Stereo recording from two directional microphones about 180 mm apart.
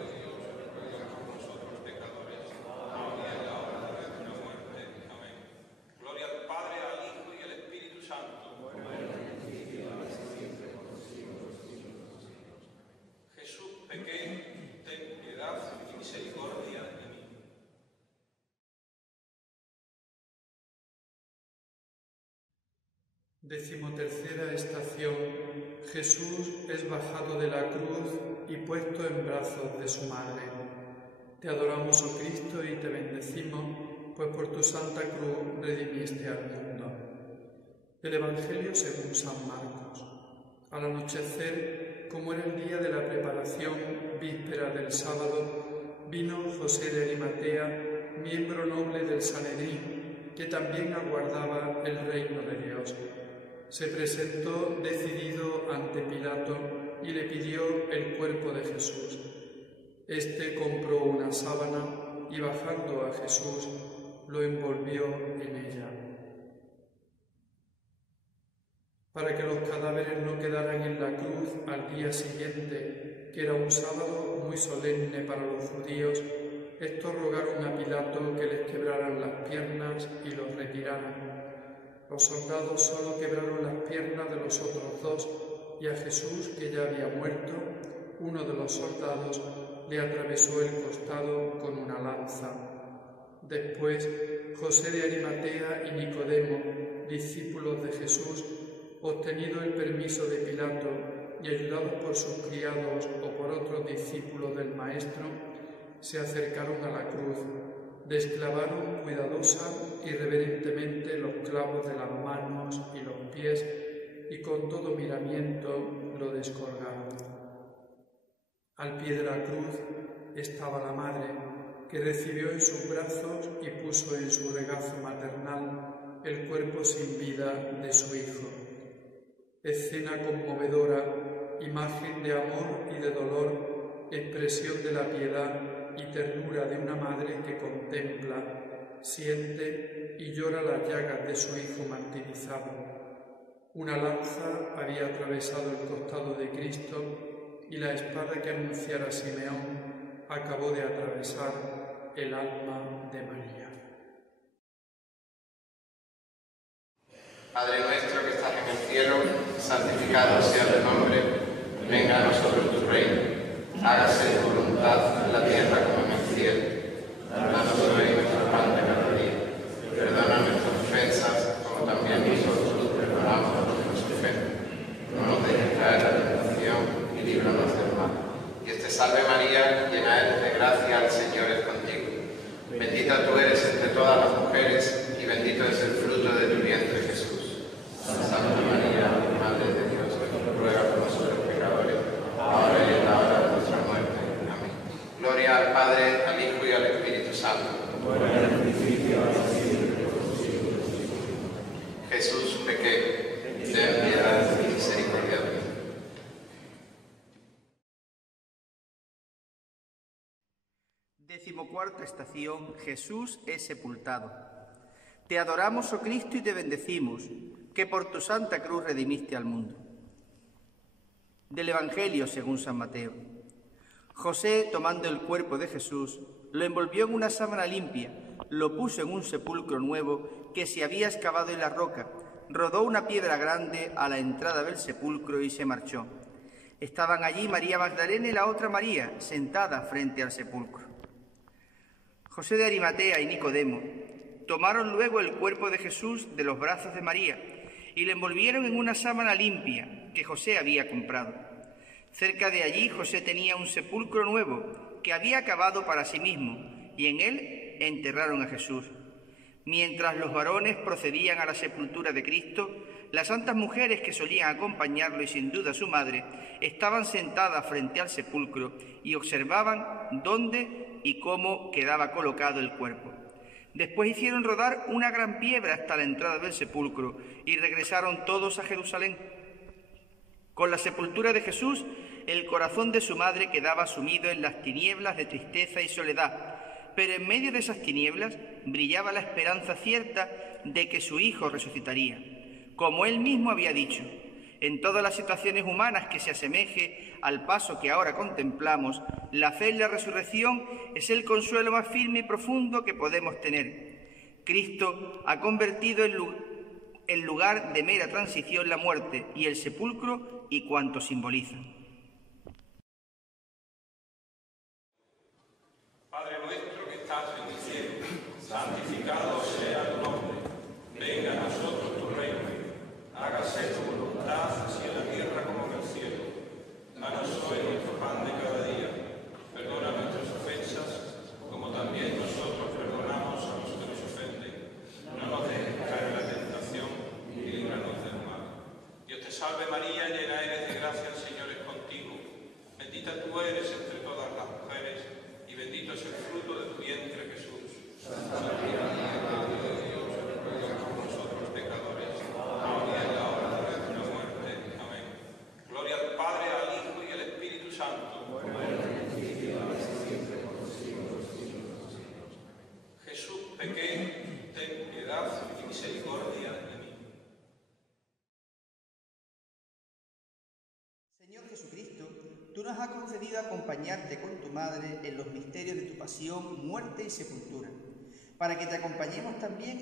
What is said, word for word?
Decimotercera estación. Jesús es bajado de la cruz y puesto en brazos de su madre. Te adoramos, oh Cristo, y te bendecimos, pues por tu santa cruz redimiste al mundo. Del Evangelio según San Marcos. Al anochecer, como era el día de la preparación, víspera del sábado, vino José de Arimatea, miembro noble del Sanedrín, que también aguardaba el reino de Dios. Se presentó decidido ante Pilato y le pidió el cuerpo de Jesús. Este compró una sábana y, bajando a Jesús, lo envolvió en ella. Para que los cadáveres no quedaran en la cruz al día siguiente, que era un sábado muy solemne para los judíos, estos rogaron a Pilato que les quebraran las piernas y los retiraran. Los soldados solo quebraron las piernas de los otros dos, y a Jesús, que ya había muerto, uno de los soldados le atravesó el costado con una lanza. Después, José de Arimatea y Nicodemo, discípulos de Jesús, obtenido el permiso de Pilato y ayudados por sus criados o por otros discípulos del Maestro, se acercaron a la cruz, desclavaron cuidadosa y reverentemente los clavos de las manos y los pies y con todo miramiento lo descolgaron. Al pie de la cruz estaba la madre, que recibió en sus brazos y puso en su regazo maternal el cuerpo sin vida de su hijo. Escena conmovedora, imagen de amor y de dolor, expresión de la piedad y ternura de una madre que contempla, siente y llora las llagas de su hijo martirizado. Una lanza había atravesado el costado de Cristo y la espada que anunciara Simeón acabó de atravesar el alma de María. Padre nuestro que estás en el cielo, santificado sea tu nombre, venga a nosotros tu reino. Hágase tu voluntad en la tierra como en el cielo. Danos hoy nuestro pan de cada día. Perdona nuestras ofensas, como también nosotros perdonamos a los que nos ofenden. No nos dejes caer en la tentación y líbranos del mal. Dios te salve María, llena eres de gracia, el Señor es contigo. Bendita tú eres entre todas las mujeres y bendito es el fruto de tu vientre, Jesús. Santa María, Madre de Dios, ruega por nosotros pecadores, ahora y en la hora de nuestra muerte. Amén. Gloria al Padre, al Hijo y al Espíritu Santo. Jesús, pequé, ten piedad y misericordia de mí. Decimocuarta estación. Jesús es sepultado. Te adoramos, oh Cristo, y te bendecimos, que por tu santa cruz redimiste al mundo. Del Evangelio según San Mateo. José, tomando el cuerpo de Jesús, lo envolvió en una sábana limpia, lo puso en un sepulcro nuevo que se había excavado en la roca, rodó una piedra grande a la entrada del sepulcro y se marchó. Estaban allí María Magdalena y la otra María, sentada frente al sepulcro. José de Arimatea y Nicodemo tomaron luego el cuerpo de Jesús de los brazos de María y le envolvieron en una sábana limpia que José había comprado. Cerca de allí José tenía un sepulcro nuevo que había cavado para sí mismo, y en él enterraron a Jesús. Mientras los varones procedían a la sepultura de Cristo, las santas mujeres que solían acompañarlo y sin duda su madre, estaban sentadas frente al sepulcro y observaban dónde y cómo quedaba colocado el cuerpo. Después hicieron rodar una gran piedra hasta la entrada del sepulcro y regresaron todos a Jerusalén. Con la sepultura de Jesús, el corazón de su madre quedaba sumido en las tinieblas de tristeza y soledad, pero en medio de esas tinieblas brillaba la esperanza cierta de que su hijo resucitaría, como él mismo había dicho: en todas las situaciones humanas que se asemeje al paso que ahora contemplamos, la fe en la resurrección es el consuelo más firme y profundo que podemos tener. Cristo ha convertido en lugar de mera transición la muerte y el sepulcro y cuanto simbolizan. Padre nuestro que estás en el cielo, santificado sea tu nombre. Venga a nosotros tu reino. Hágase tu voluntad, así en la tierra como en el cielo. Danos hoy nuestro pan de cada día. Perdona nuestras ofensas, como también nosotros perdonamos a los que nos ofenden. No nos dejes caer en la tentación y líbranos del mal. Dios te salve María, llena eres de gracia, el Señor es contigo. Bendita tú eres entre todas las mujeres, y bendito es el fruto de tu vientre, Jesús. Santa María, Madre de Dios, ruega por nosotros pecadores, ahora y en la hora de nuestra muerte. Amén. Gloria al Padre, al Hijo y al Espíritu Santo. Jesús, pequé, ten piedad y misericordia de mí. Señor Jesucristo, tú nos has concedido acompañarte con tu Madre en los misterios de tu pasión, muerte y sepultura, para que te acompañemos también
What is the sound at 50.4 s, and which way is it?
A man's voice, centre (ahead or behind).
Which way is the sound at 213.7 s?
5° left (ahead or behind).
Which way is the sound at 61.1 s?
Centre (ahead or behind).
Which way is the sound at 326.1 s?
Centre (ahead or behind).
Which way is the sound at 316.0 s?
Centre (ahead or behind).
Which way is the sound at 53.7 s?
Centre (ahead or behind).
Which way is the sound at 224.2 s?
5° left (ahead or behind).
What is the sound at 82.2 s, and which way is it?
A man's voice, centre (ahead or behind).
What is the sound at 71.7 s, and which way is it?
A man's voice, centre (ahead or behind).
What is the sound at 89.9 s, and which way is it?
A man's voice, centre (ahead or behind).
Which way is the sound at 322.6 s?
Centre (ahead or behind).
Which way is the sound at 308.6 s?
10° left (ahead or behind).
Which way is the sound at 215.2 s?
5° left (ahead or behind).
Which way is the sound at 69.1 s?
Centre (ahead or behind).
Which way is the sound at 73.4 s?
Centre (ahead or behind).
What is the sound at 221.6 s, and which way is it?
A man's voice, 5° left (ahead or behind).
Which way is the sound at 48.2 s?
Centre (ahead or behind).